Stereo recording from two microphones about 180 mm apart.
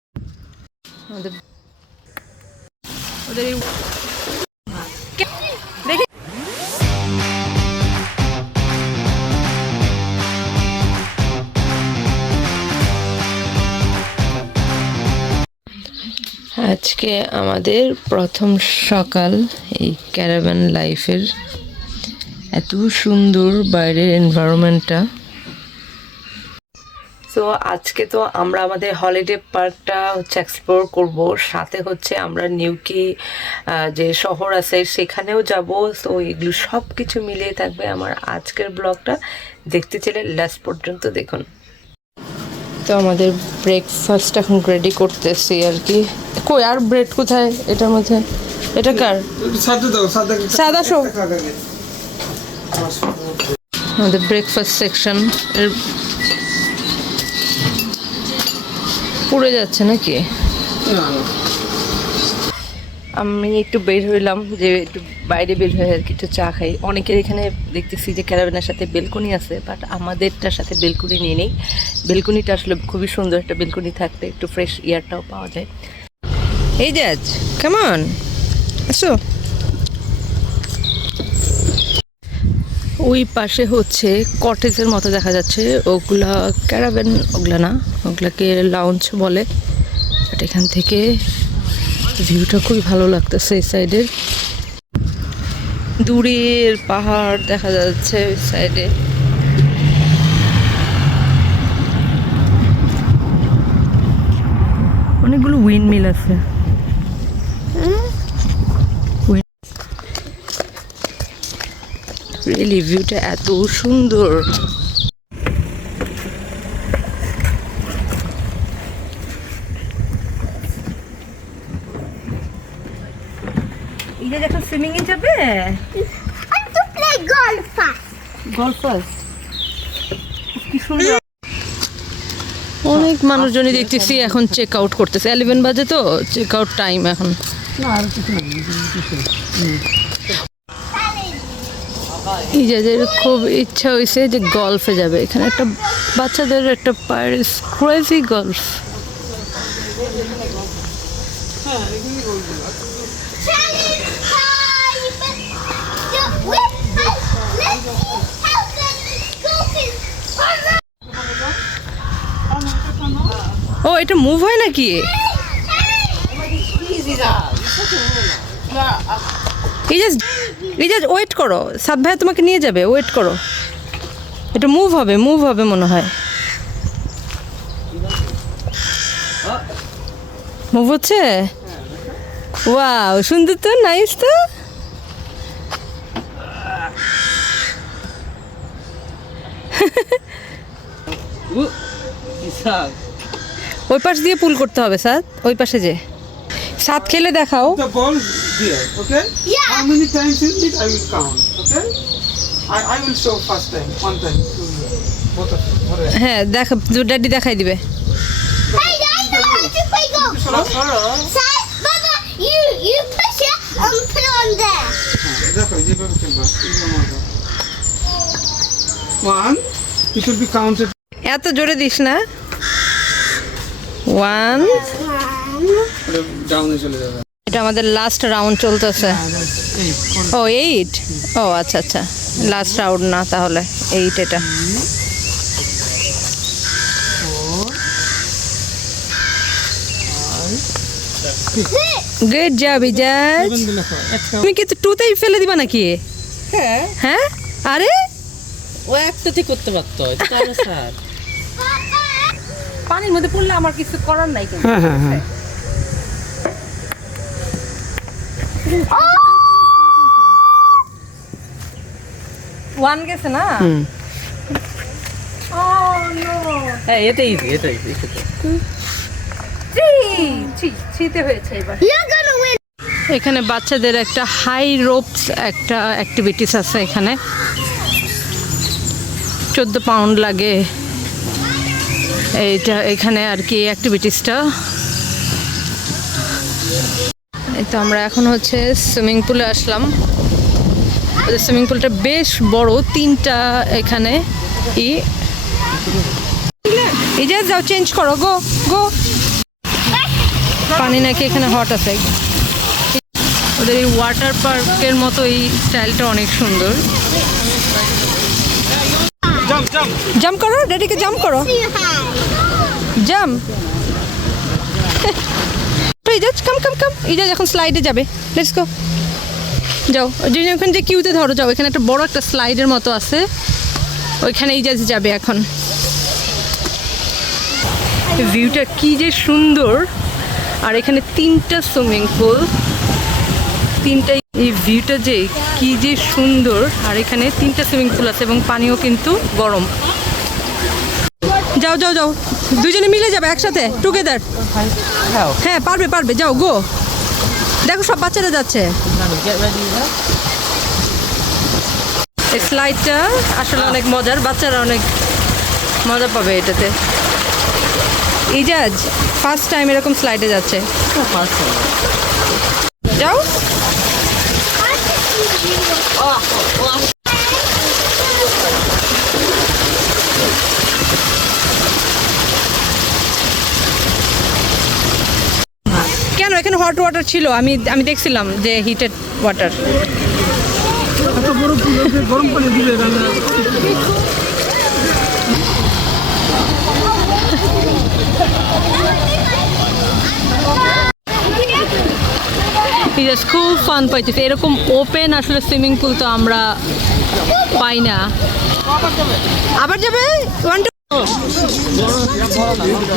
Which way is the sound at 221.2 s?
Centre (ahead or behind).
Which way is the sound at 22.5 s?
5° right (ahead or behind).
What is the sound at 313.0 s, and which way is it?
Speech, centre (ahead or behind).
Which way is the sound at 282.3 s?
10° right (ahead or behind).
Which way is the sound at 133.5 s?
5° right (ahead or behind).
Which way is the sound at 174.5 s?
Centre (ahead or behind).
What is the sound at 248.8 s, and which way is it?
Speech, 55° right (ahead or behind).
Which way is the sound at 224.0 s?
Centre (ahead or behind).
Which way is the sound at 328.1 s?
5° left (ahead or behind).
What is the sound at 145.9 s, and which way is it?
Speech, 30° left (ahead or behind).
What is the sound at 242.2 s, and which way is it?
Speech, centre (ahead or behind).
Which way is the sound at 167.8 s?
30° right (ahead or behind).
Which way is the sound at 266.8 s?
50° right (ahead or behind).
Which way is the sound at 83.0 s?
Centre (ahead or behind).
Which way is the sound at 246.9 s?
Centre (ahead or behind).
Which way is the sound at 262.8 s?
Centre (ahead or behind).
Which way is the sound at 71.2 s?
Centre (ahead or behind).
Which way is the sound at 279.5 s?
10° right (ahead or behind).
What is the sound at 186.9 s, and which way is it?
Crow, 40° right (ahead or behind).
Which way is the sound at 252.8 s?
30° right (ahead or behind).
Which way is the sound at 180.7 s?
5° left (ahead or behind).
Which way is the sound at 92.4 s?
20° right (ahead or behind).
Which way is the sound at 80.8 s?
50° right (ahead or behind).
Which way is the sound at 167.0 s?
5° right (ahead or behind).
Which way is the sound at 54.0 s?
5° right (ahead or behind).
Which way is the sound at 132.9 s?
20° right (ahead or behind).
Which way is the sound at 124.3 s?
10° left (ahead or behind).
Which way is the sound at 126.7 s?
5° left (ahead or behind).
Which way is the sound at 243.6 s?
45° right (ahead or behind).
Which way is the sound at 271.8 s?
40° right (ahead or behind).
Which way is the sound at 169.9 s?
5° right (ahead or behind).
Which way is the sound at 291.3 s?
Centre (ahead or behind).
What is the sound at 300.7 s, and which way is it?
Speech, centre (ahead or behind).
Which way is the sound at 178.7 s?
45° right (ahead or behind).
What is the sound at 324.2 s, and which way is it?
Speech, 5° right (ahead or behind).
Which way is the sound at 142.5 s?
Centre (ahead or behind).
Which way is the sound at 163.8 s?
5° right (ahead or behind).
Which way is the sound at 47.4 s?
20° right (ahead or behind).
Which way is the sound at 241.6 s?
15° right (ahead or behind).